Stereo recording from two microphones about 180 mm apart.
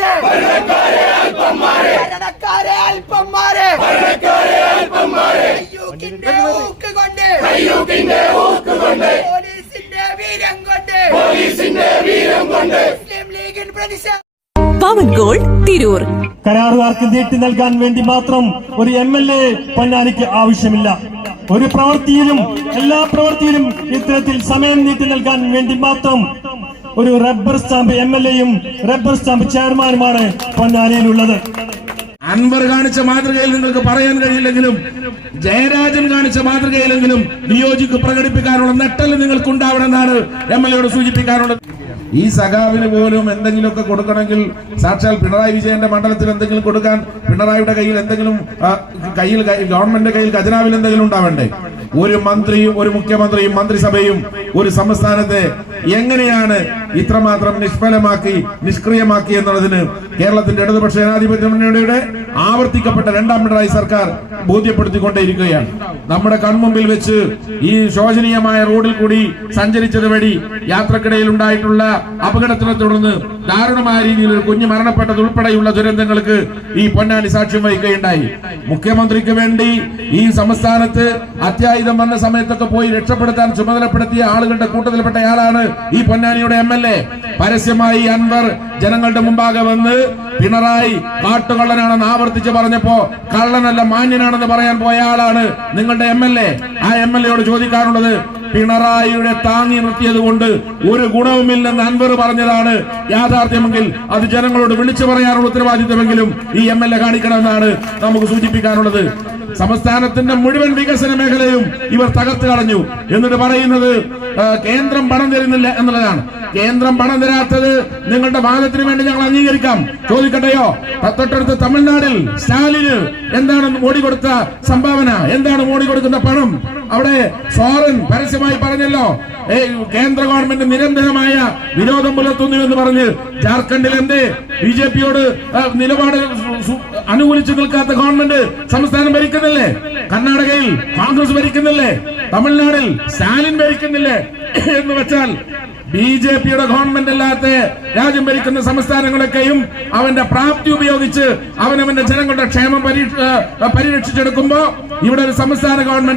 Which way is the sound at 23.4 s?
30° right (ahead or behind).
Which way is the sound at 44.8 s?
25° left (ahead or behind).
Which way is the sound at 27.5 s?
35° right (ahead or behind).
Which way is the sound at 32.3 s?
20° left (ahead or behind).